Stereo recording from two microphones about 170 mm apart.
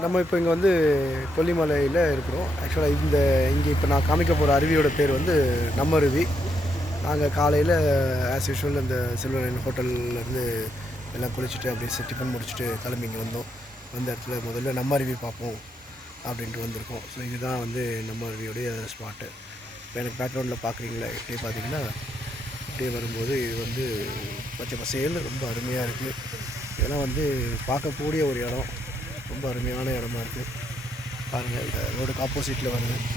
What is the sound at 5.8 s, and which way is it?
Speech, 5° left (ahead or behind).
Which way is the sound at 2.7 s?
15° left (ahead or behind).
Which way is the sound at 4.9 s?
50° left (ahead or behind).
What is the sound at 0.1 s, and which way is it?
Speech, centre (ahead or behind).